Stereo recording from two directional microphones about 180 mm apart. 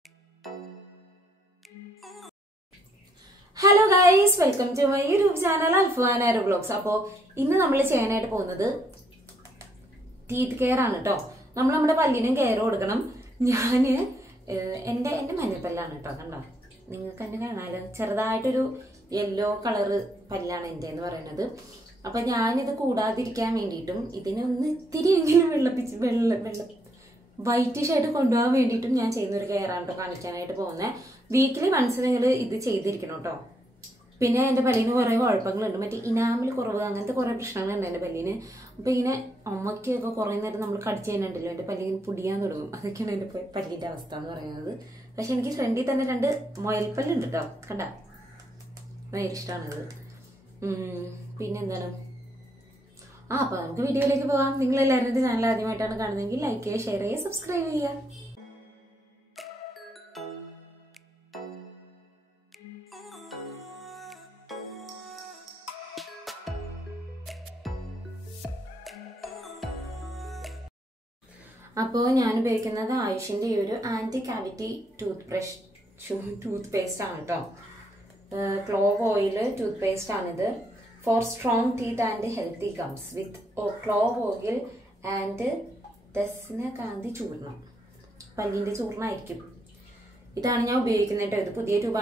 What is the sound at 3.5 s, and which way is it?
A woman's voice, 15° right (ahead or behind).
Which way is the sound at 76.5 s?
15° right (ahead or behind).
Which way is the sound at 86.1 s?
15° right (ahead or behind).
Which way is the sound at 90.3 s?
20° right (ahead or behind).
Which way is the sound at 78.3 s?
15° right (ahead or behind).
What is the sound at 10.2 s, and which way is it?
A woman's voice, 15° right (ahead or behind).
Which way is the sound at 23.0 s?
20° right (ahead or behind).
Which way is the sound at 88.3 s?
15° right (ahead or behind).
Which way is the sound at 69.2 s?
Centre (ahead or behind).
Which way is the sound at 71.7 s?
20° right (ahead or behind).